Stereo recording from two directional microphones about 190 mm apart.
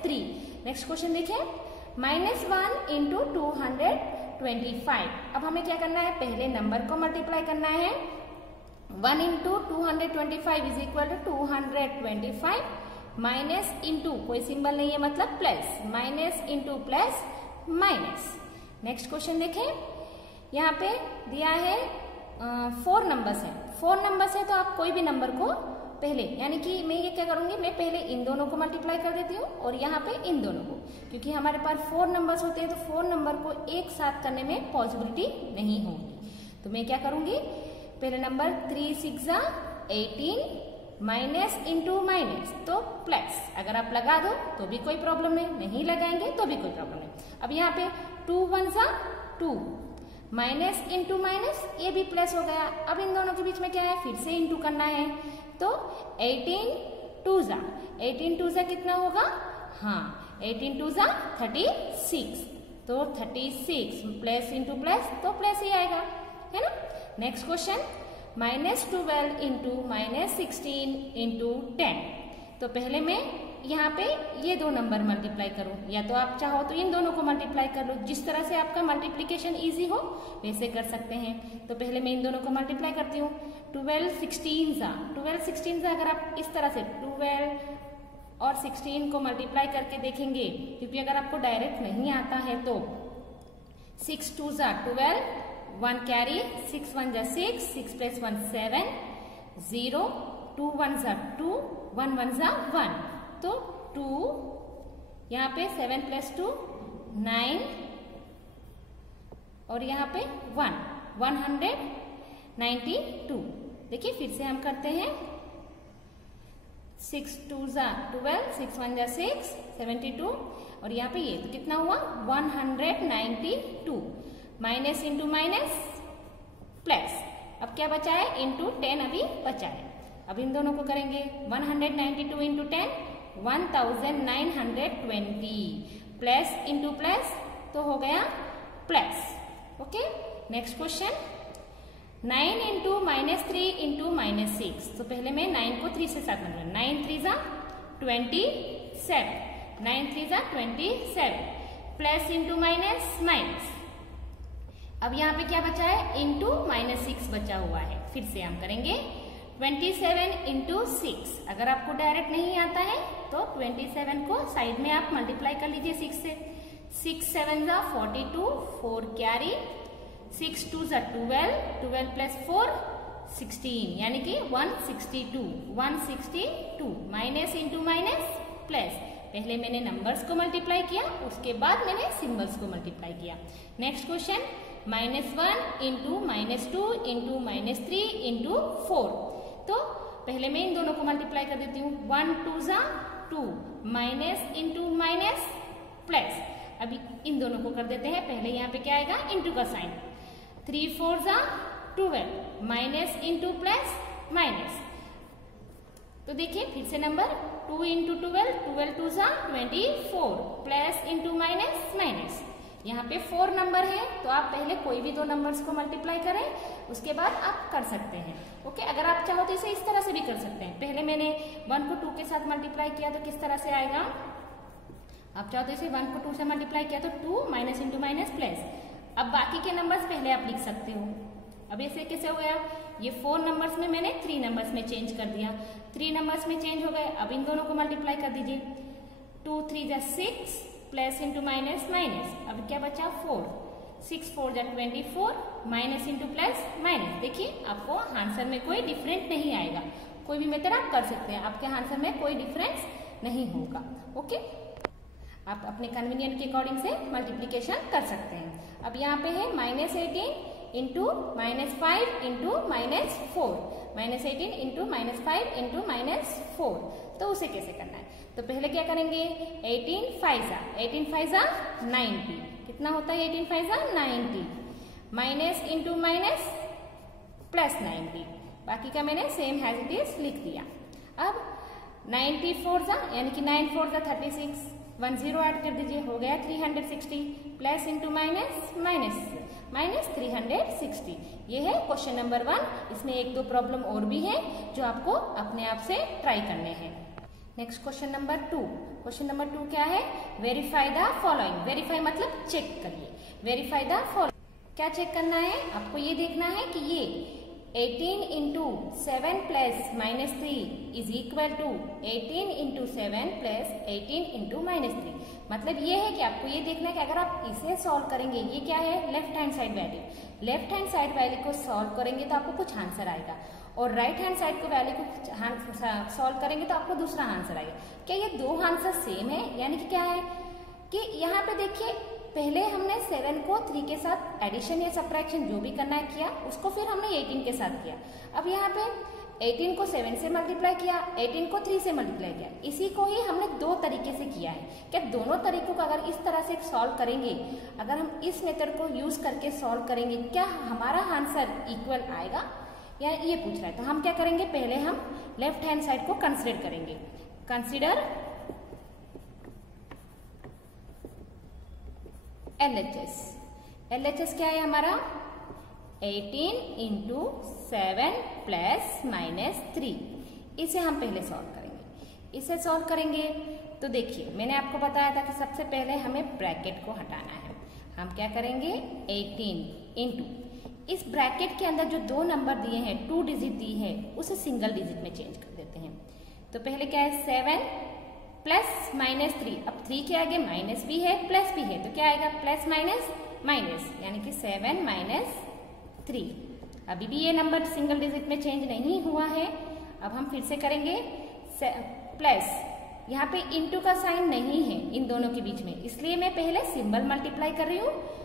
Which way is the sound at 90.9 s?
30° left (ahead or behind).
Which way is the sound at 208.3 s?
35° left (ahead or behind).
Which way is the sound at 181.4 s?
25° left (ahead or behind).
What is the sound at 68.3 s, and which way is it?
A woman's voice, 25° left (ahead or behind).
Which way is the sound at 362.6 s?
25° left (ahead or behind).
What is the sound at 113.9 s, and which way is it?
A woman's voice, 30° left (ahead or behind).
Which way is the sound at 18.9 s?
25° left (ahead or behind).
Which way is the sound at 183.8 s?
30° left (ahead or behind).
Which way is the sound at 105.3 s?
30° left (ahead or behind).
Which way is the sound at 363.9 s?
25° left (ahead or behind).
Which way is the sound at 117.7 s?
30° left (ahead or behind).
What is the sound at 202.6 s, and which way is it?
A woman's voice, 35° left (ahead or behind).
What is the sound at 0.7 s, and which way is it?
A woman's voice, 20° left (ahead or behind).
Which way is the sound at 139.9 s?
25° left (ahead or behind).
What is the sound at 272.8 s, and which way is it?
A woman's voice, 20° left (ahead or behind).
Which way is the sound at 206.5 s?
35° left (ahead or behind).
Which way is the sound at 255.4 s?
20° left (ahead or behind).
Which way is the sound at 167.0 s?
40° left (ahead or behind).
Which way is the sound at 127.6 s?
30° left (ahead or behind).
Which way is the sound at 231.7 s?
35° left (ahead or behind).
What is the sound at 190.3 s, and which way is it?
A woman's voice, 35° left (ahead or behind).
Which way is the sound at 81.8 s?
25° left (ahead or behind).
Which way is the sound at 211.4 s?
35° left (ahead or behind).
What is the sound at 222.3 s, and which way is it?
A woman's voice, 30° left (ahead or behind).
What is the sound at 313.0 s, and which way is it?
A woman's voice, 25° left (ahead or behind).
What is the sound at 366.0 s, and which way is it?
A woman's voice, 25° left (ahead or behind).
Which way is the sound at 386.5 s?
25° left (ahead or behind).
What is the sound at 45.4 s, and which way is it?
A woman's voice, 20° left (ahead or behind).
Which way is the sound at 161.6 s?
35° left (ahead or behind).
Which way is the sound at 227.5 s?
35° left (ahead or behind).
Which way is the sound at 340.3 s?
25° left (ahead or behind).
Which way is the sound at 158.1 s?
40° left (ahead or behind).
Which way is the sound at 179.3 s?
35° left (ahead or behind).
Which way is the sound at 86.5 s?
30° left (ahead or behind).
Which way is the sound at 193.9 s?
30° left (ahead or behind).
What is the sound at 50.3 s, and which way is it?
A woman's voice, 20° left (ahead or behind).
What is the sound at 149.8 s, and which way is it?
A woman's voice, 30° left (ahead or behind).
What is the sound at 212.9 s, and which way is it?
A woman's voice, 25° left (ahead or behind).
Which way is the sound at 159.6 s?
40° left (ahead or behind).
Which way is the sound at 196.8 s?
35° left (ahead or behind).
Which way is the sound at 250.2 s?
25° left (ahead or behind).